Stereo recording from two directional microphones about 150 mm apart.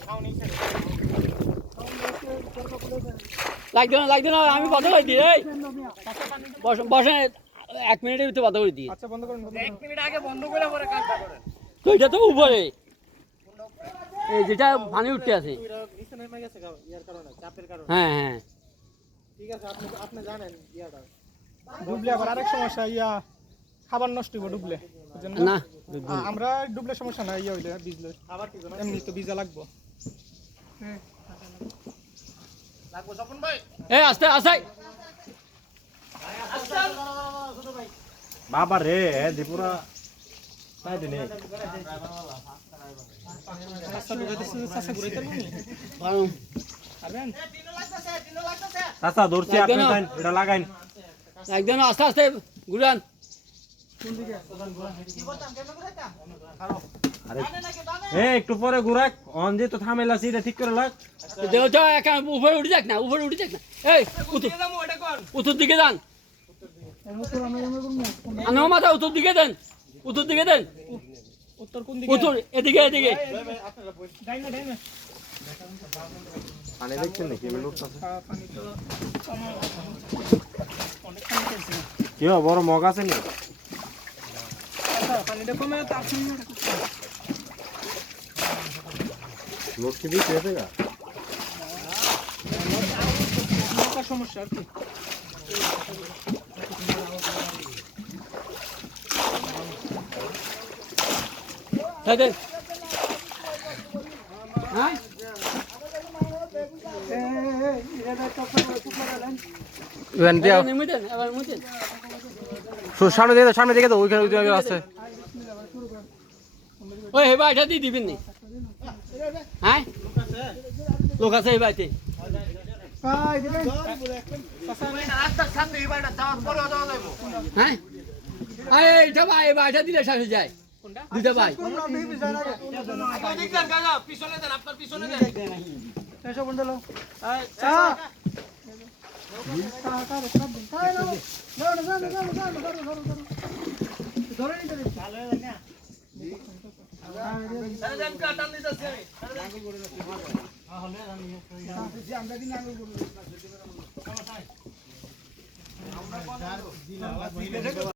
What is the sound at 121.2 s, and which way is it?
Speech, 45° right (ahead or behind).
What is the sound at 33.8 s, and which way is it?
Speech, 40° right (ahead or behind).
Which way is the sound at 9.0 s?
25° right (ahead or behind).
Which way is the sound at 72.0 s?
40° right (ahead or behind).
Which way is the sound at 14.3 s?
20° right (ahead or behind).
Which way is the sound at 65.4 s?
40° right (ahead or behind).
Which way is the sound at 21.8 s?
20° right (ahead or behind).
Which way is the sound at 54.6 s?
15° left (ahead or behind).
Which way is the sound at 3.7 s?
50° right (ahead or behind).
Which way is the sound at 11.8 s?
35° right (ahead or behind).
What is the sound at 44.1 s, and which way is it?
Speech, 25° right (ahead or behind).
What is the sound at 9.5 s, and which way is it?
A man's voice, 10° right (ahead or behind).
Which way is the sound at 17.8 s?
30° right (ahead or behind).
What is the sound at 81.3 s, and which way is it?
Speech, centre (ahead or behind).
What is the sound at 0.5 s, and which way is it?
Boat, centre (ahead or behind).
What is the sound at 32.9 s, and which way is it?
Speech, centre (ahead or behind).